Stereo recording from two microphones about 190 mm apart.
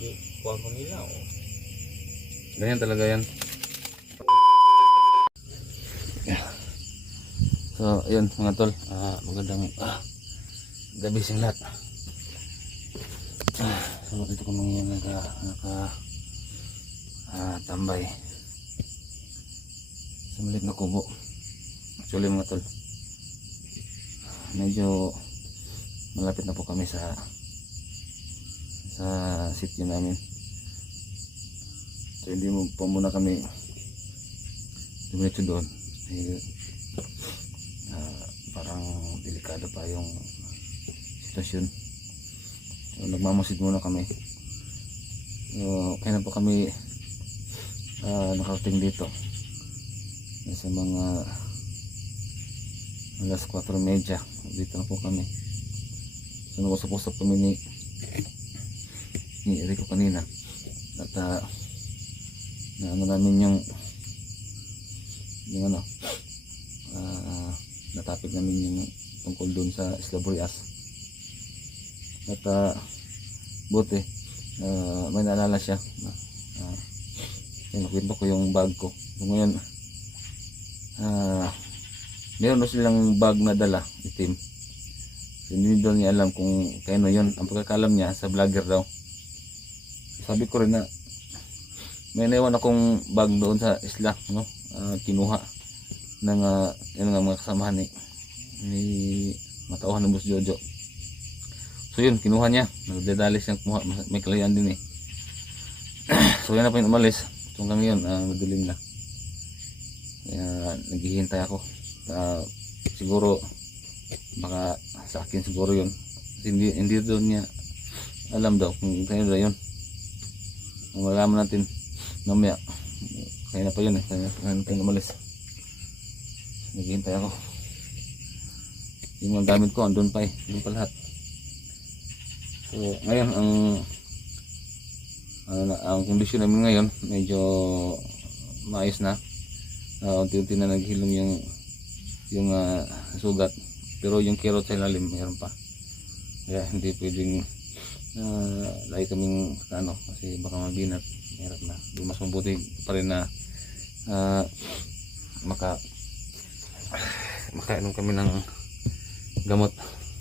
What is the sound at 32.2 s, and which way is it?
Speech, 15° left (ahead or behind).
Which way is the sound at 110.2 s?
5° left (ahead or behind).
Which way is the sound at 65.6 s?
20° left (ahead or behind).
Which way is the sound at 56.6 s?
10° left (ahead or behind).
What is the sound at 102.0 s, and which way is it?
Speech, 5° left (ahead or behind).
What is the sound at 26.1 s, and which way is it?
Speech, 15° left (ahead or behind).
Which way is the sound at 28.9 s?
15° left (ahead or behind).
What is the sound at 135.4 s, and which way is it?
Speech, 5° left (ahead or behind).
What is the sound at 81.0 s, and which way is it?
Speech, 15° left (ahead or behind).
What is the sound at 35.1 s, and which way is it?
Speech, 15° left (ahead or behind).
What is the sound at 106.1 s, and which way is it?
Speech, 10° left (ahead or behind).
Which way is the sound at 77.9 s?
15° left (ahead or behind).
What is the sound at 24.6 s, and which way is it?
Speech, 15° left (ahead or behind).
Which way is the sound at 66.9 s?
25° left (ahead or behind).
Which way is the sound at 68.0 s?
20° left (ahead or behind).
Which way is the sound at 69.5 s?
20° left (ahead or behind).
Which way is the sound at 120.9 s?
5° left (ahead or behind).